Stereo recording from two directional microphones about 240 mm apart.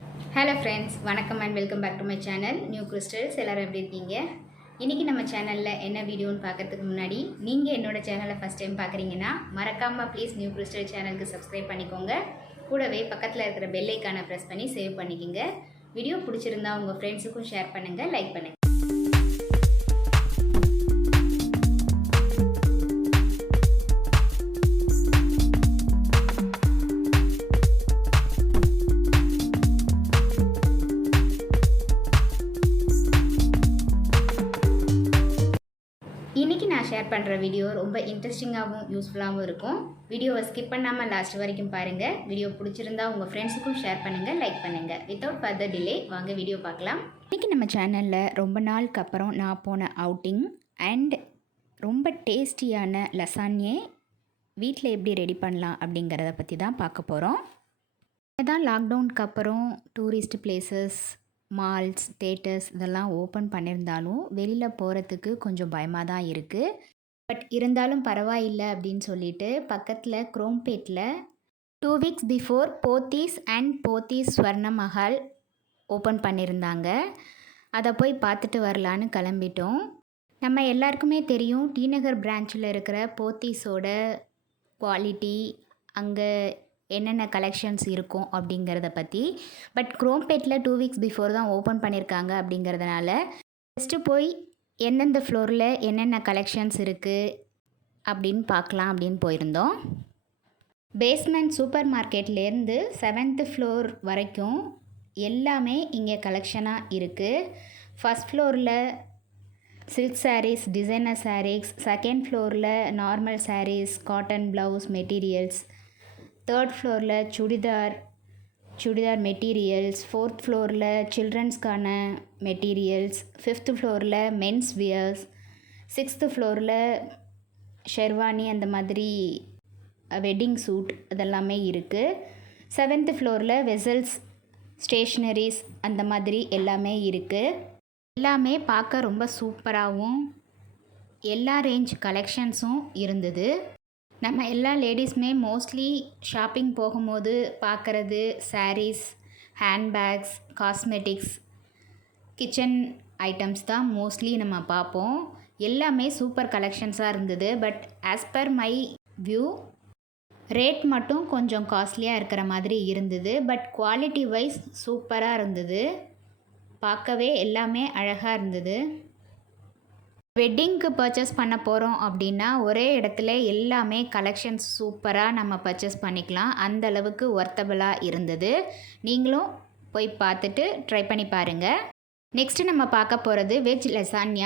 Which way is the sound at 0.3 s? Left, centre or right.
Centre.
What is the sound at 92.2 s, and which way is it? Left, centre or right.
A woman's voice, right.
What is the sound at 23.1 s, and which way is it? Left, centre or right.
Music, centre.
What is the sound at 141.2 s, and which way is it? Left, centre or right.
A woman's voice, right.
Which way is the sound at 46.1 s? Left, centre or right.
Centre.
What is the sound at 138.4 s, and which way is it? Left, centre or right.
Speech, right.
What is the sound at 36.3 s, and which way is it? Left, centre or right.
A woman's voice, centre.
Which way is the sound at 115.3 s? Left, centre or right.
Right.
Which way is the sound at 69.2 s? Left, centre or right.
Right.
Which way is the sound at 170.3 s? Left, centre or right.
Right.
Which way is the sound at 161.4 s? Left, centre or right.
Right.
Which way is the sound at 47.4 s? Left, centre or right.
Right.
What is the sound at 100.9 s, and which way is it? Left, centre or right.
A woman's voice, right.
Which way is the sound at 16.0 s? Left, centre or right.
Centre.